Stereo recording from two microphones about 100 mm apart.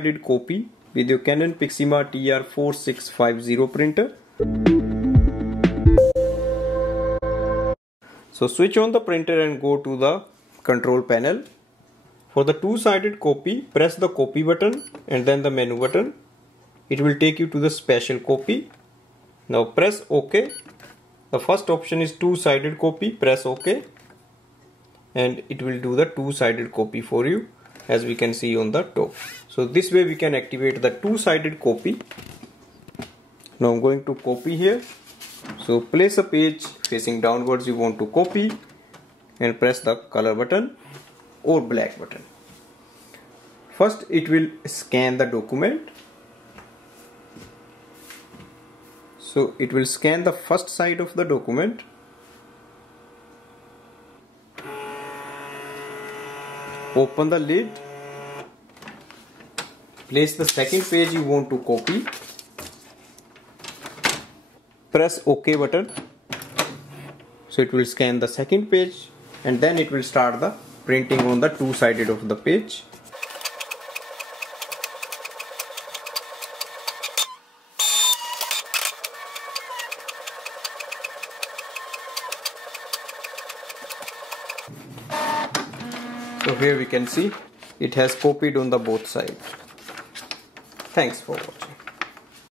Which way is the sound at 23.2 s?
5° left (ahead or behind).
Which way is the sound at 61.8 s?
15° left (ahead or behind).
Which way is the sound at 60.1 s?
35° left (ahead or behind).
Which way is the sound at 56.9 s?
45° left (ahead or behind).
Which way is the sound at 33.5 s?
35° left (ahead or behind).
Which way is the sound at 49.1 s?
45° left (ahead or behind).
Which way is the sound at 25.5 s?
10° left (ahead or behind).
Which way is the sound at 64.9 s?
30° left (ahead or behind).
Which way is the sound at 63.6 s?
Centre (ahead or behind).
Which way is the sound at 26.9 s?
5° left (ahead or behind).